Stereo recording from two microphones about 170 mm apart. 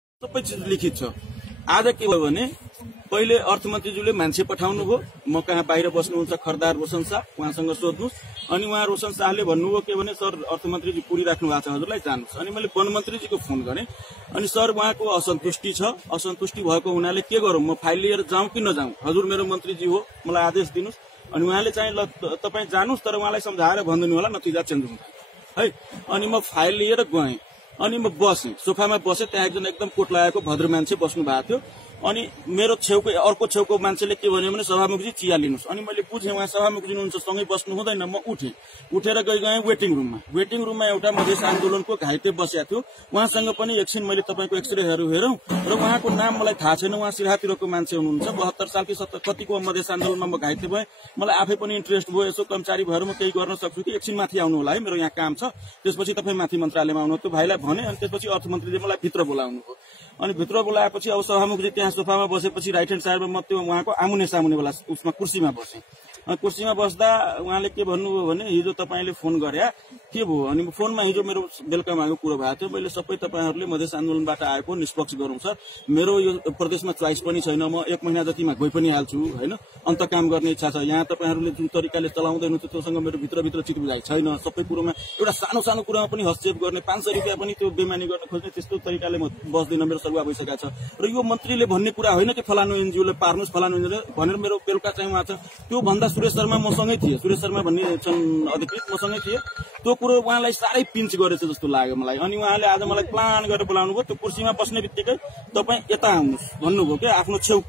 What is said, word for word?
सबै चिज लिखित छ। आज के भयो भने पहिले अर्थमन्त्रीज्यूले मान्छे पठाउनु भयो, म कहाँ बाहिर बस्नुहुन्छ खरदार रोशन शाह, उहाँसँग सोध्नुस्। अनि उहाँ रोशन शाहले भन्नुभयो के भने सर अर्थमन्त्रीजी पुरी राख्नु भएको छ, हजुरलाई जानुस्। अनि मैले वनमन्त्रीजीको फोन गरेँ, अनि सर उहाँको असन्तुष्टि छ, असन्तुष्टि भएको हुनाले के गरौँ, म फाइल लिएर जाउँ कि नजाउँ, हजुर मेरो मन्त्रीजी हो, मलाई आदेश दिनुस्। अनि उहाँले चाहिँ ल तपाईँ जानुस्, तर उहाँलाई सम्झाएर भनिदिनु होला नतिजा चेन्ज हुन्छ है। अनि म फाइल लिएर गएँ, अनि म बसेँ, सोफामा बसेँ, त्यहाँ एकजना एकदम कोट लगाएको भद्र मान्छे बस्नु भएको थियो। अनि मेरो छेउको अर्को छेउको मान्छेले के भन्यो भने सभामुखजी चिया लिनुहोस्। अनि मैले बुझेँ उहाँ सभामुखजी हुनुहुन्छ, सँगै बस्नु हुँदैन। म उठेँ, उठेर गइ गएँ वेटिङ रूममा। वेटिङ रूममा एउटा मधेस आन्दोलनको घाइते बसेको थियो, उहाँसँग पनि एकछिन मैले तपाईँको एक्सरेहरू हेरौँ, र उहाँको नाम मलाई थाहा छैन, उहाँ सिराहातिरको मान्छे हुनुहुन्छ। बहत्तर साल कि सत्तर कतिको मधेस आन्दोलनमा म घाइते भएँ, मलाई आफै पनि इन्ट्रेस्ट भयो, यसो कर्मचारी भएर म केही गर्न सक्छु कि, एकछिन माथि आउनु होला है, मेरो यहाँ काम छ, त्यसपछि तपाईँ माथि मन्त्रालयमा आउनु। त्यो भाइलाई भने, अनि त्यसपछि अर्थमन्त्रीले मलाई भित्र बोलाउनु हो। अनि भित्र बोलाएपछि अब सभामुखजी त्यहाँ सोफामा बसेपछि राइट ह्यान्ड साइडमा म त्यो उहाँको आमुने सामुनेवाला उसमा कुर्सीमा बसेँ। कुर्सीमा बस्दा उहाँले के भन्नुभयो भने हिजो तपाईँले फोन गरे के भयो। अनि फोनमा हिजो मेरो बेलुका मागेको कुरो भएको थियो, मैले सबै तपाईँहरूले मधेस आन्दोलनबाट आएको निष्पक्ष गरौँ सर, मेरो यो प्रदेशमा चोइस पनि छैन, म एक महिना जतिमा गइ पनि हाल्छु होइन, अन्त काम गर्ने इच्छा छ। यहाँ तपाईँहरूले जुन तरिकाले चलाउँदै हुनुहुन्छ त्योसँग मेरो भित्रभित्र चित बुझाइ छैन, सबै कुरोमा एउटा सानो सानो कुरामा पनि हस्तक्षेप गर्ने, पाँच सय रुपियाँ पनि त्यो बेमानी गर्न खोज्ने, त्यस्तो तरिकाले म बस्दिनँ, मेरो सरुवा भइसकेको छ। र यो मन्त्रीले भन्ने कुरा होइन कि फलानु एनजिओले पार्नुहोस् फलानु एनजिओले भनेर मेरो बेलुका चाहिँ उहाँ छ। त्यो भन्दा सुरेश शर्मा मसँगै थिए, सुरेश शर्मा भन्ने छन् अधिकृत, मसँगै थिए। त्यो कुरो उहाँलाई साह्रै पिन्च गरेछ जस्तो लाग्यो मलाई। अनि उहाँले आज मलाई प्लान गरेर बोलाउनु भयो, त्यो कुर्सीमा बस्ने बित्तिकै तपाईँ यता आउनुहोस् भन्नुभयो क्या, आफ्नो छेउ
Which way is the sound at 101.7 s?
30° right (ahead or behind).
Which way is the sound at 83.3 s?
30° right (ahead or behind).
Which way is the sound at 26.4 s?
30° right (ahead or behind).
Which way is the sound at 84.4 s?
20° right (ahead or behind).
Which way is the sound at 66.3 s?
30° right (ahead or behind).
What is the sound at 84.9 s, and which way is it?
A man's voice, 30° right (ahead or behind).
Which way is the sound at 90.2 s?
35° right (ahead or behind).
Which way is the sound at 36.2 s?
30° right (ahead or behind).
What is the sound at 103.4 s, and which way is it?
Speech, 10° right (ahead or behind).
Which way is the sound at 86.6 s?
30° right (ahead or behind).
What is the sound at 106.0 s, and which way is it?
A man's voice, 35° right (ahead or behind).